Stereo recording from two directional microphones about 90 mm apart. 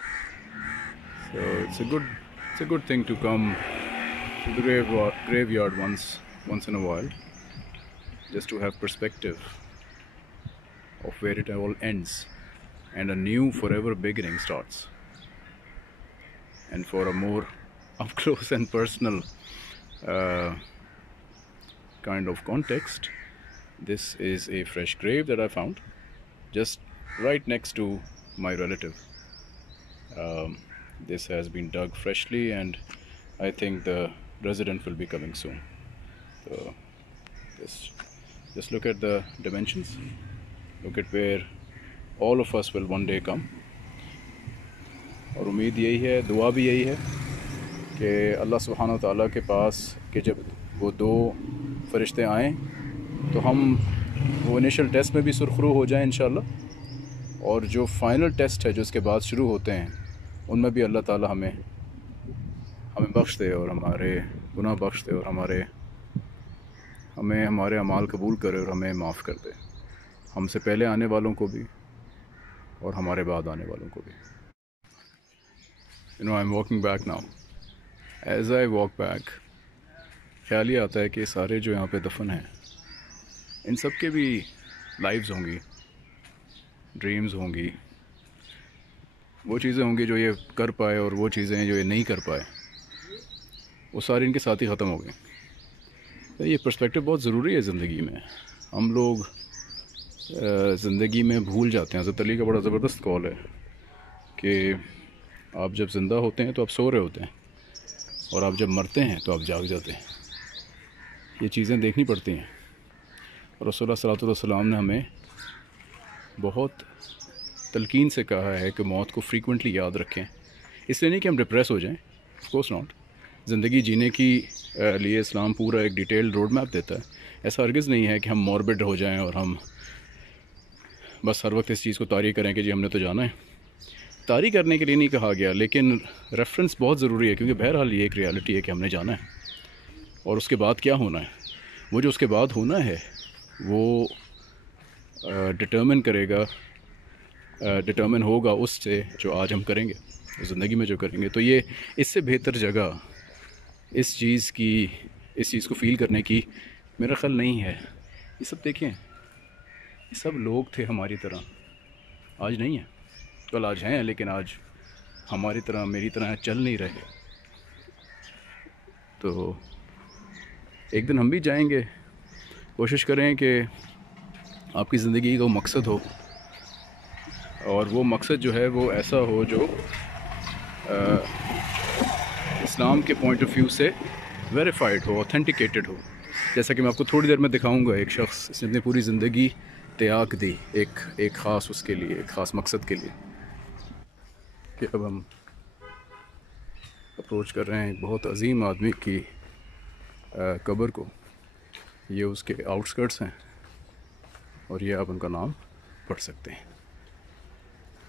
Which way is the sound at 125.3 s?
45° right (ahead or behind).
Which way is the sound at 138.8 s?
80° right.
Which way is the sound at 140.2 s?
75° right (ahead or behind).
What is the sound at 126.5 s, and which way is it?
Speech, 60° right (ahead or behind).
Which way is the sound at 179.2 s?
20° left (ahead or behind).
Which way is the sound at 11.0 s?
15° right (ahead or behind).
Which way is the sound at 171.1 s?
30° right (ahead or behind).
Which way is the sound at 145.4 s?
65° right (ahead or behind).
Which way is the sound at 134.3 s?
60° right (ahead or behind).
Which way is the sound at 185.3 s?
10° right (ahead or behind).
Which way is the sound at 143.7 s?
85° right.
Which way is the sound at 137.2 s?
70° right (ahead or behind).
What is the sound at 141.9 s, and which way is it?
Speech, 70° right (ahead or behind).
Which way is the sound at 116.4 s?
90° right.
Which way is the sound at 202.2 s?
5° right (ahead or behind).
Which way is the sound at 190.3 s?
30° right (ahead or behind).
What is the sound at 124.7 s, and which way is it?
Speech, 30° right (ahead or behind).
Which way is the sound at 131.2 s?
65° right (ahead or behind).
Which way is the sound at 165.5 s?
20° left (ahead or behind).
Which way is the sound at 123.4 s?
75° right (ahead or behind).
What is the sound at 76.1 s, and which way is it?
Speech, 40° right (ahead or behind).